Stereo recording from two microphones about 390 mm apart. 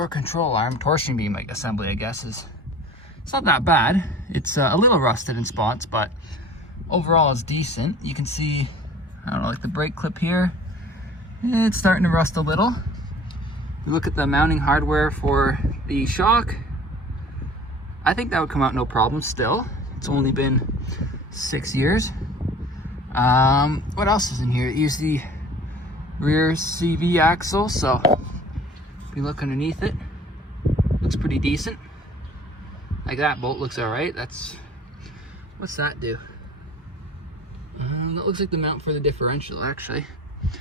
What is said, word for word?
control arm, torsion beam like assembly, I guess, is it's not that bad. It's uh, a little rusted in spots, but overall it's decent. You can see, I don't know, like the brake clip here, it's starting to rust a little. We look at the mounting hardware for the shock. I think that would come out no problem still. It's only been six years. Um, what else is in here? Use the rear C V axle, so if you look underneath it, looks pretty decent. Like that bolt looks alright. That's, what's that do? Uh, that looks like the mount for the differential, actually.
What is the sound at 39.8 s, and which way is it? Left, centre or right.
Speech, centre.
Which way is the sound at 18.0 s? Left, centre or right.
Centre.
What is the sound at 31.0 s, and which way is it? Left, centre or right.
Speech, centre.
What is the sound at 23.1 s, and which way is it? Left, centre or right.
Speech, centre.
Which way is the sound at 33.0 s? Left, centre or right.
Centre.